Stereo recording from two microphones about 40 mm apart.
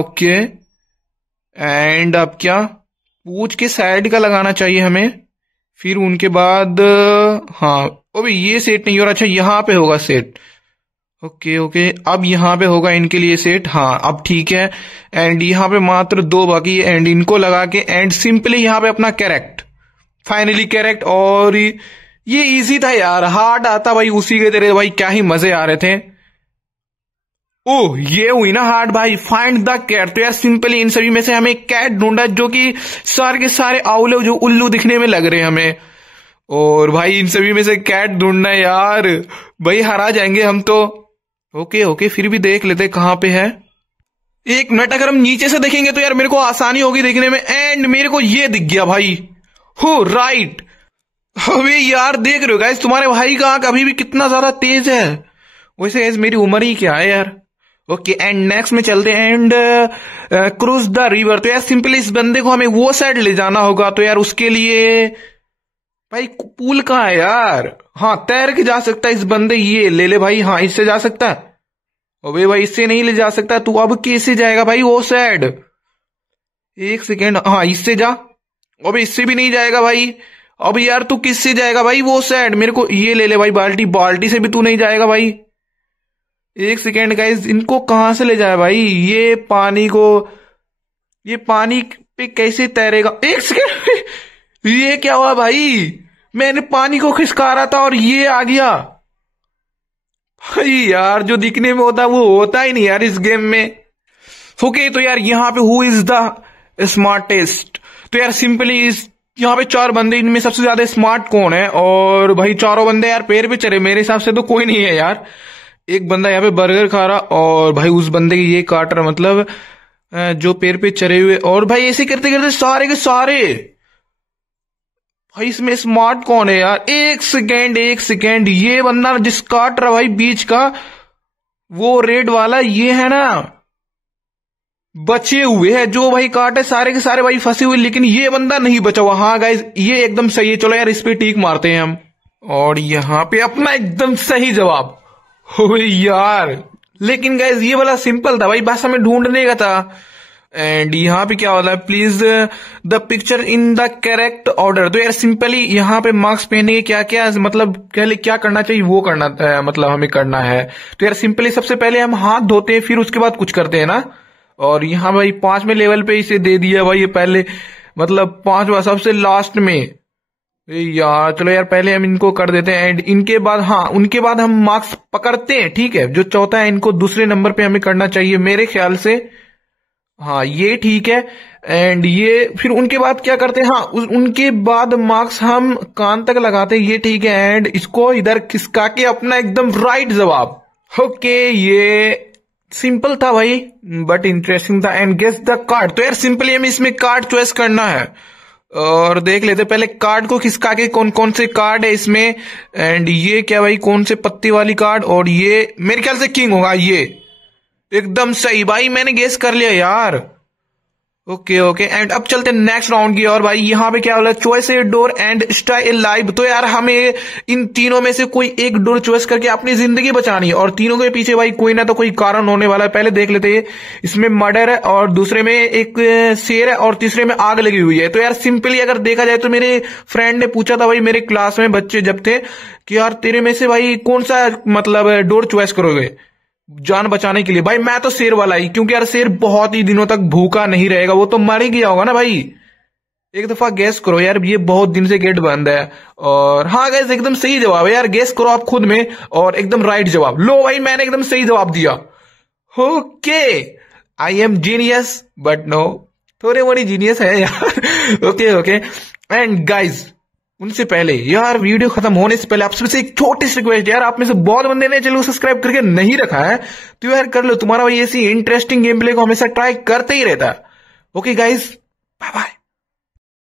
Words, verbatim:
Okay, and अब क्या, पूंछ के साइड का लगाना चाहिए हमें। फिर उनके बाद हाँ, अबे ये सेट नहीं हो रहा। अच्छा यहाँ पे होगा सेट। ओके ओके, अब यहाँ पे होगा इनके लिए सेट। हाँ अब ठीक है। एंड यहाँ पे मात्र दो बाकी है, एंड इनको लगा के एंड सिंपली यहाँ पे अपना करेक्ट, फाइनली करेक्ट। और ये इजी था यार, हार्ड आता भाई उसी के तेरे भाई क्या ही मजे आ रहे थे। ओह ये हुई ना हार्ड भाई, फाइंड द कैट। तो यार सिंपली इन सभी में से हमें कैट ढूंढा जो कि सारे के सारे आउले जो उल्लू दिखने में लग रहे हैं हमें। और भाई इन सभी में से कैट ढूंढना है यार, भाई हरा जाएंगे हम तो। ओके ओके, फिर भी देख लेते कहां पे है। एक मिनट, अगर हम नीचे से देखेंगे तो यार मेरे को आसानी होगी देखने में। एंड मेरे को ये दिख गया भाई, हो राइट। अबे यार देख रहे हो गाइस, तुम्हारे भाई का आंख अभी भी कितना ज्यादा तेज है। वैसे गाइस मेरी उम्र ही क्या है यार। ओके, एंड नेक्स्ट में चलते हैं। And cross the river. तो यार सिंपली इस बंदे को हमें वो साइड ले जाना होगा। तो यार उसके लिए भाई पुल कहाँ है यार। हाँ तैर के जा सकता है इस बंदे, ये ले ले भाई। हाँ इससे जा सकता है। अबे भाई इससे नहीं ले जा सकता तू, अब कैसे जाएगा भाई वो साइड। एक सेकेंड, हाँ इससे जा। अबे इससे भी नहीं जाएगा भाई। अब यार तू किससे जाएगा भाई वो साइड। मेरे को ये ले ले भाई बाल्टी, बाल्टी से भी तू नहीं जाएगा भाई। एक सेकेंड गाइस, इनको कहां से ले जाए भाई। ये पानी को, ये पानी पे कैसे तैरेगा। एक सेकेंड, ये क्या हुआ भाई, मैंने पानी को खिसका रहा था और ये आ गया भाई। यार जो दिखने में होता वो होता ही नहीं यार इस गेम में। ओके तो यार यहाँ पे हु इज द स्मार्टेस्ट। तो यार सिंपली इस यहाँ पे चार बंदे, इनमें सबसे ज्यादा स्मार्ट कौन है। और भाई चारों बंदे यार पेड़ पे चढ़े, मेरे हिसाब से तो कोई नहीं है यार। एक बंदा यहाँ पे बर्गर खा रहा और भाई उस बंदे की ये काट रहा, मतलब जो पेड़ पे चढ़े हुए। और भाई ऐसे करते करते सारे के सारे भाई, इसमें स्मार्ट कौन है यार। एक सेकेंड एक सेकेंड, ये बंदा जिस काट रहा भाई बीच का, वो रेड वाला ये है ना, बचे हुए है जो भाई काटे सारे के सारे भाई फंसे हुए, लेकिन ये बंदा नहीं बचा हुआ। हाँ गाइस ये एकदम सही है। चलो यार इस पे टीक मारते हैं हम। और यहाँ पे अपना एकदम सही जवाब हो यार। लेकिन गाइस ये वाला सिंपल था भाई, बस हमें ढूंढने का था। एंड यहाँ पे क्या होता है, please the picture in the correct order. तो यार सिंपली यहाँ पे मार्क्स पहने के क्या क्या, मतलब पहले क्या करना चाहिए वो करना है, मतलब हमें करना है। तो यार सिंपली सबसे पहले हम हाथ धोते हैं, फिर उसके बाद कुछ करते हैं ना। और यहाँ भाई पांचवें लेवल पे इसे दे दिया भाई, ये पहले मतलब पांचवा सबसे लास्ट में यार। चलो यार पहले हम इनको कर देते हैं। एंड इनके बाद हाँ उनके बाद हम मार्क्स पकड़ते हैं, ठीक है। जो चौथा है इनको दूसरे नंबर पे हमें करना चाहिए मेरे ख्याल से। हाँ ये ठीक है। एंड ये फिर उनके बाद क्या करते हैं, हाँ उनके बाद मार्क्स हम कान तक लगाते हैं, ये ठीक है। एंड इसको इधर खिसका के अपना एकदम राइट जवाब। ओके ये सिंपल था भाई बट इंटरेस्टिंग था। And guess the card. तो यार सिंपली हमें इसमें कार्ड चॉइस करना है और देख लेते पहले कार्ड को खिसका के कौन कौन से कार्ड है इसमें। एंड ये क्या भाई, कौन से पत्ती वाली कार्ड। और ये मेरे ख्याल से किंग होगा, ये एकदम सही भाई, मैंने गेस कर लिया यार। ओके ओके, एंड अब चलते नेक्स्ट राउंड की। और भाई यहाँ पे क्या बोला, choice a door and stay alive. तो यार हमें इन तीनों में से कोई एक डोर चॉइस करके अपनी जिंदगी बचानी है। और तीनों के पीछे भाई कोई ना तो कोई कारण होने वाला है। पहले देख लेते हैं, इसमें मर्डर है और दूसरे में एक शेर है और तीसरे में आग लगी हुई है। तो यार सिंपली अगर देखा जाए तो मेरे फ्रेंड ने पूछा था भाई मेरे क्लास में बच्चे जब थे कि यार तेरे में से भाई कौन सा मतलब डोर चॉइस करोगे जान बचाने के लिए। भाई मैं तो शेर वाला ही, क्योंकि यार शेर बहुत ही दिनों तक भूखा नहीं रहेगा, वो तो मर ही गया होगा ना भाई। एक दफा गैस करो यार, ये बहुत दिन से गेट बंद है। और हाँ गैस एकदम सही जवाब है यार, गैस करो आप खुद में और एकदम राइट जवाब। लो भाई मैंने एकदम सही जवाब दिया। Okay I am genius but no, थोड़े मोड़ी जीनियस है यार। ओके ओके, एंड गाइज उनसे पहले यार वीडियो खत्म होने से पहले आपसे एक छोटी सी रिक्वेस्ट यार, आप में से बहुत बंदे ने चैनल को सब्सक्राइब करके नहीं रखा है तो यार कर लो। तुम्हारा भाई ऐसी इंटरेस्टिंग गेम प्ले को हमेशा ट्राई करते ही रहता है। Okay guys, bye bye.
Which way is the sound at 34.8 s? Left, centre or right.
Right.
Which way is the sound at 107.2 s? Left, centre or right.
Right.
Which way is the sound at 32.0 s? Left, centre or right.
Right.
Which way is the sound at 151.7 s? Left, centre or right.
Right.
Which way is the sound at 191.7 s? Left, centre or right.
Right.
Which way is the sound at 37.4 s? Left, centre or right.
Right.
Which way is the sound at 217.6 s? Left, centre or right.
Centre.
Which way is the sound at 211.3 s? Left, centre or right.
Right.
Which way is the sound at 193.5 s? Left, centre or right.
Right.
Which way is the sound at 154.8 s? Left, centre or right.
Right.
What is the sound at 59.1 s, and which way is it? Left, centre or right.
Speech, right.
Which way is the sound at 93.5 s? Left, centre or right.
Right.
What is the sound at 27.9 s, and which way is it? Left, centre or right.
A man's voice, right.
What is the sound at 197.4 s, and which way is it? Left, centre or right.
Speech, centre.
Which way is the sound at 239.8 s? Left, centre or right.
Centre.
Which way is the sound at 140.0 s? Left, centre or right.
Right.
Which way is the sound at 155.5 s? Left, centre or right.
Right.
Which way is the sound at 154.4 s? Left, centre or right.
Right.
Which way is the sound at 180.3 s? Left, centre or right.
Centre.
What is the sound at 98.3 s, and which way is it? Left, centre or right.
Speech, right.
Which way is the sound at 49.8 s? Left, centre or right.
Right.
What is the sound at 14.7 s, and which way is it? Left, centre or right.
Speech, right.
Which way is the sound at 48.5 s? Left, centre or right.
Centre.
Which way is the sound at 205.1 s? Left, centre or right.
Centre.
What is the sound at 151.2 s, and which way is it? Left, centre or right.
Speech, right.